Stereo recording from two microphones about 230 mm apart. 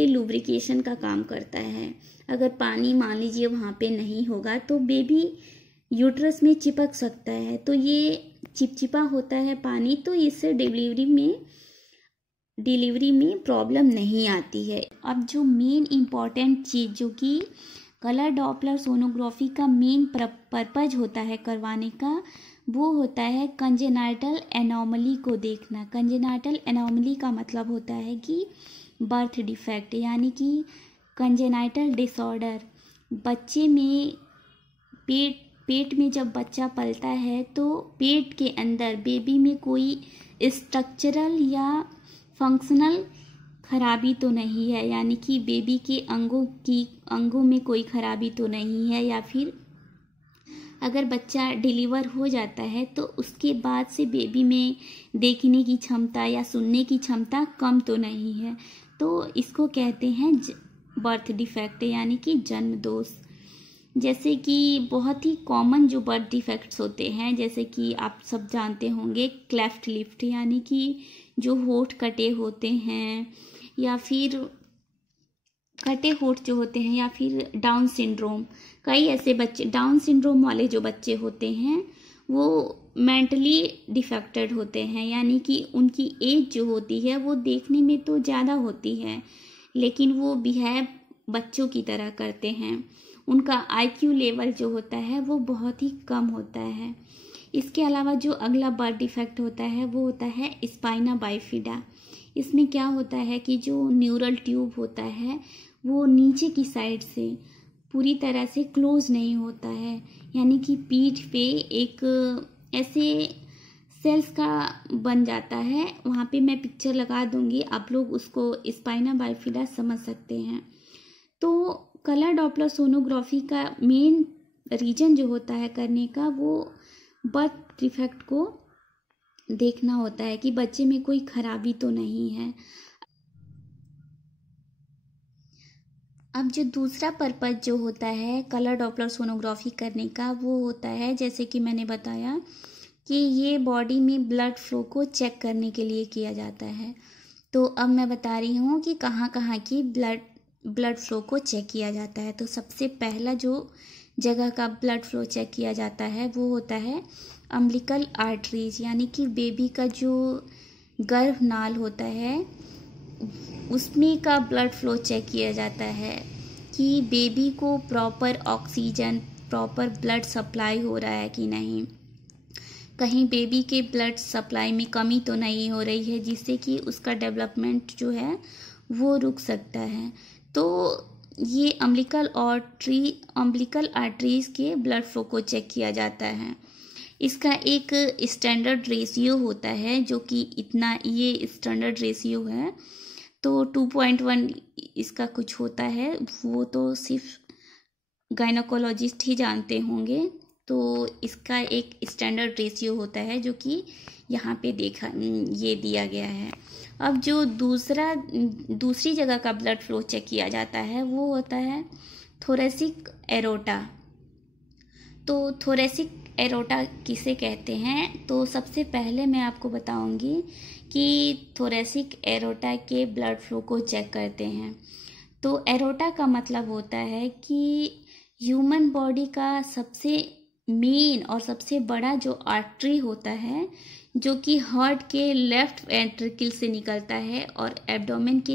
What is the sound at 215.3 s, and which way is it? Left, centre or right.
A woman's voice, centre.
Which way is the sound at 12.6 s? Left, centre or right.
Centre.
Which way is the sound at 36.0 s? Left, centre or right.
Centre.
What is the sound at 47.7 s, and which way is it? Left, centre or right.
A woman's voice, centre.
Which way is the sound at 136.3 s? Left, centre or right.
Centre.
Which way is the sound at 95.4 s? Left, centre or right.
Centre.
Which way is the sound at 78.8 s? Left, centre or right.
Centre.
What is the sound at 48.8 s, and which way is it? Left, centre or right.
A woman's voice, centre.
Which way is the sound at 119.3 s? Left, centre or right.
Centre.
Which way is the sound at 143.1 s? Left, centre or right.
Centre.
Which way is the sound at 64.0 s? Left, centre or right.
Centre.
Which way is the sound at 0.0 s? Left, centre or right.
Centre.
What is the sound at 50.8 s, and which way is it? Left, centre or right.
A woman's voice, centre.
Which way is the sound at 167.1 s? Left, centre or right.
Centre.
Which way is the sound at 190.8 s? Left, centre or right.
Centre.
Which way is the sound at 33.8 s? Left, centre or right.
Right.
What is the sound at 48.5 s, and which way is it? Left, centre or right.
A woman's voice, right.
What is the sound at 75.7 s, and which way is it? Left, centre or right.
A woman's voice, centre.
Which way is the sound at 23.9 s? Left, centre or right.
Centre.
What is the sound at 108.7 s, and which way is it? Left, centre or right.
A woman's voice, centre.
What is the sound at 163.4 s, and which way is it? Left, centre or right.
Speech, centre.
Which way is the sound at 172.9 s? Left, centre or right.
Centre.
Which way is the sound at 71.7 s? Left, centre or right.
Centre.